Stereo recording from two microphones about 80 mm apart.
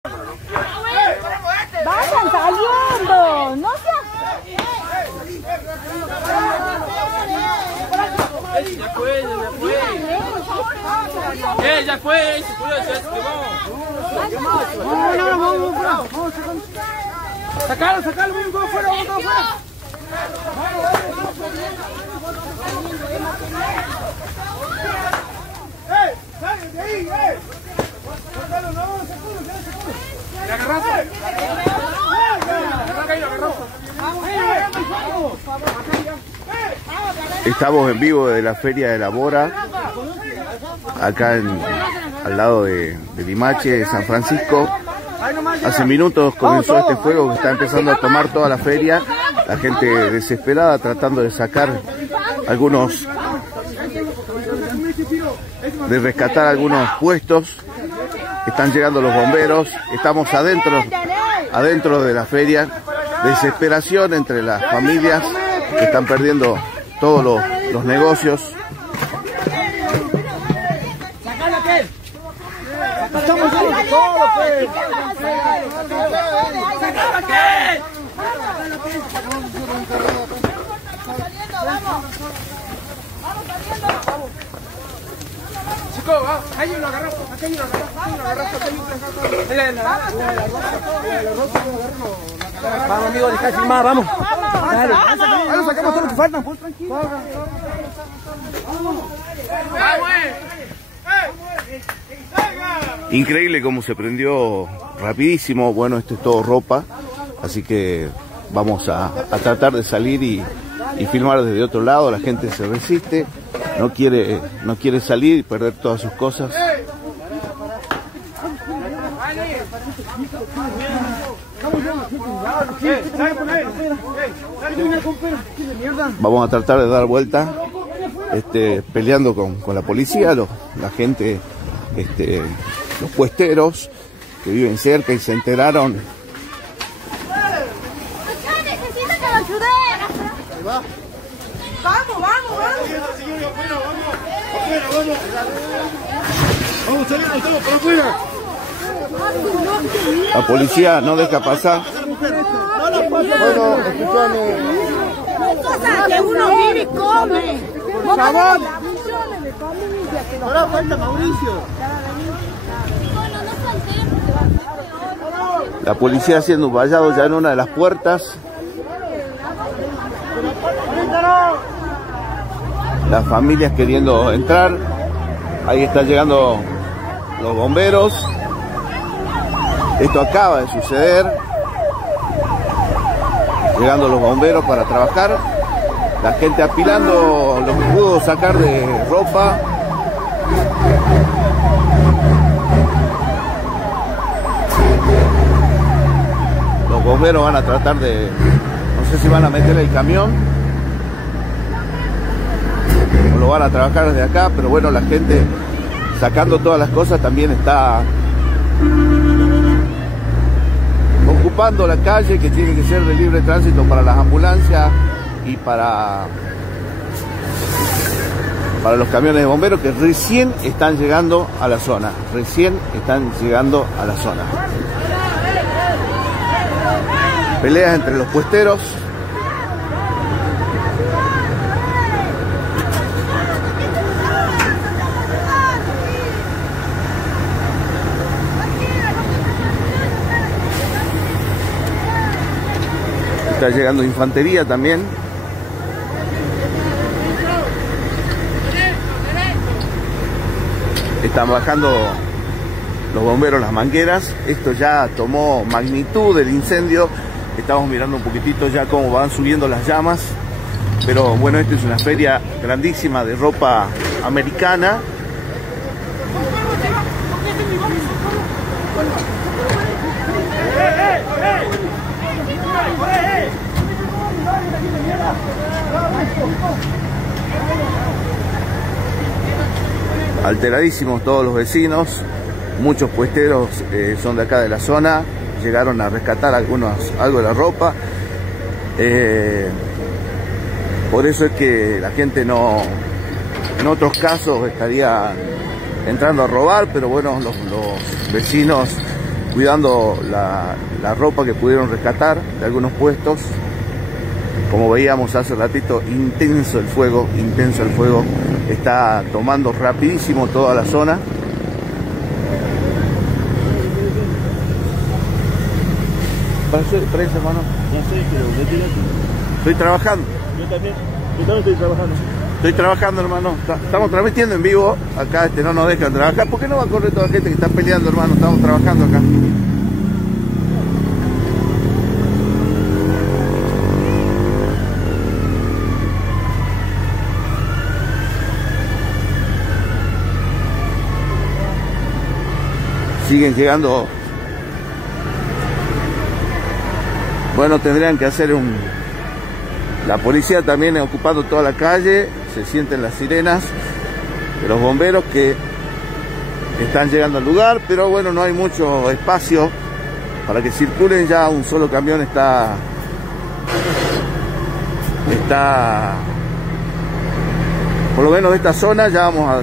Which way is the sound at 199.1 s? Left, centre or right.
Centre.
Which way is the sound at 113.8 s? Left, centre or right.
Right.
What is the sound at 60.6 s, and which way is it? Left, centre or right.
Speech, centre.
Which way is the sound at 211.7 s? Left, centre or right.
Centre.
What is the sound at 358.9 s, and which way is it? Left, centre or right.
Speech, right.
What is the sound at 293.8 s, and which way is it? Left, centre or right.
Speech, centre.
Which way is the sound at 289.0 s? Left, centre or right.
Right.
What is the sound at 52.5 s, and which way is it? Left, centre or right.
Speech, centre.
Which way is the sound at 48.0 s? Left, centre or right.
Centre.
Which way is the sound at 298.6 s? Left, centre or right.
Right.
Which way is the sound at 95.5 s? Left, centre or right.
Left.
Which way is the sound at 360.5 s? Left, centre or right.
Centre.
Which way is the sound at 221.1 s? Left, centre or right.
Centre.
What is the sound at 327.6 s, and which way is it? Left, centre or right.
Speech, centre.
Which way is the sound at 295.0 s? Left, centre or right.
Right.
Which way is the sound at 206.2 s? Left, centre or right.
Right.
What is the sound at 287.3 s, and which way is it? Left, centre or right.
Speech, right.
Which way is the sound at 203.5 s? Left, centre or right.
Centre.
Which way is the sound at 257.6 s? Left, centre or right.
Left.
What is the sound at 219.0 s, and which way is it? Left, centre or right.
Speech, centre.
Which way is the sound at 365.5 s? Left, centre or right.
Right.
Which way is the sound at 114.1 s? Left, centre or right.
Right.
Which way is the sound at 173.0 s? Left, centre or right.
Centre.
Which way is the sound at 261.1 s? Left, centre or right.
Centre.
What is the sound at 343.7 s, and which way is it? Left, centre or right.
Speech, centre.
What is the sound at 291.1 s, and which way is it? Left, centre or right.
Speech, right.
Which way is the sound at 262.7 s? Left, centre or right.
Centre.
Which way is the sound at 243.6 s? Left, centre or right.
Right.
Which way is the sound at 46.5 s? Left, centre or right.
Centre.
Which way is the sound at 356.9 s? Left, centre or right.
Right.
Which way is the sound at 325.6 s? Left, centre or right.
Right.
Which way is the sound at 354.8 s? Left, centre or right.
Right.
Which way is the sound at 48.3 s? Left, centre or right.
Centre.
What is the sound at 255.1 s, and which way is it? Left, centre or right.
Speech, right.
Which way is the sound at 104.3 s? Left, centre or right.
Centre.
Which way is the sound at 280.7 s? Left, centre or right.
Right.